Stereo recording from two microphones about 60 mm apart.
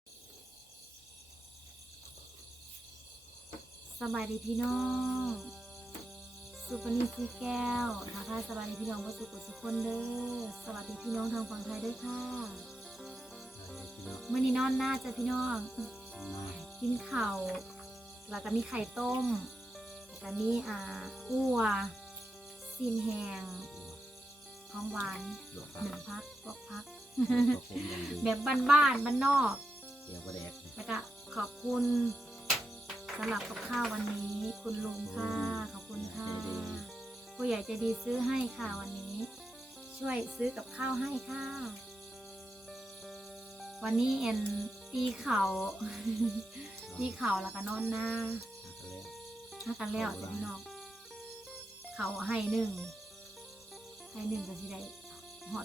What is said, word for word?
สบายดีพี่น้องสุปนีสีแก้วนะคะสบายดีพี่น้องว่าสุขสุขคนเด้อสวัสดีพี่น้องทางฝั่งไทยด้วยค่ะเมื่อนี้นอนหน้าจะพี่น้องกินข้าวแล้วก็มีไข่ต้มแล้วก็มีอ่าอั่วซีนแห้งของหวานหนึ่งพักปอกพักแบบบ้านบ้านบ้านนอกแล้วก็ขอบคุณสำหรับกับข้าววันนี้คุณลุงค่ะขอบคุณค่ะผู้ใหญ่ใจดีซื้อให้ค่ะวันนี้ช่วยซื้อกับข้าวให้ค่ะวันนี้เอ็นตีเข่าตีเข่าแล้วก็นอนหน้าถ้ากันแล้วจะพี่น้องเข่าให้หนึ่งให้หนึ่งก็สิได้หอด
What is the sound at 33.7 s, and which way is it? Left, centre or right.
Speech, centre.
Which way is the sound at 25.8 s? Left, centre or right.
Centre.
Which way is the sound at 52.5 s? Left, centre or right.
Centre.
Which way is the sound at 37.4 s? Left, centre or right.
Centre.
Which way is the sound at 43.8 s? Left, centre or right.
Centre.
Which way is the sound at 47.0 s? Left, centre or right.
Centre.